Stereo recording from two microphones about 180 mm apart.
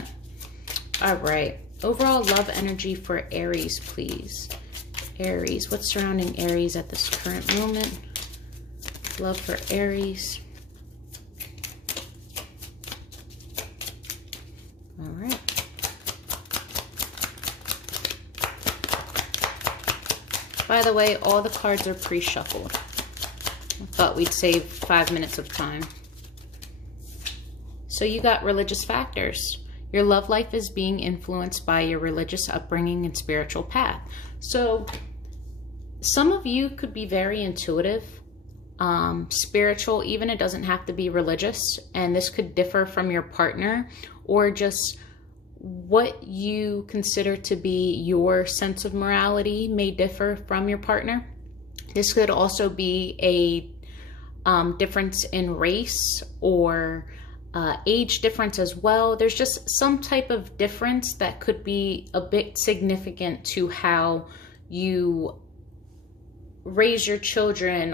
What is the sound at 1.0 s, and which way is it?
Speech, 50° left (ahead or behind).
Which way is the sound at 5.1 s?
55° left (ahead or behind).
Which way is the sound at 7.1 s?
35° left (ahead or behind).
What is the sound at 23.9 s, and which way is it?
A woman's voice, 45° left (ahead or behind).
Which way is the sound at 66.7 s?
50° left (ahead or behind).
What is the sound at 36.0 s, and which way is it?
A woman's voice, 40° left (ahead or behind).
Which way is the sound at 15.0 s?
50° left (ahead or behind).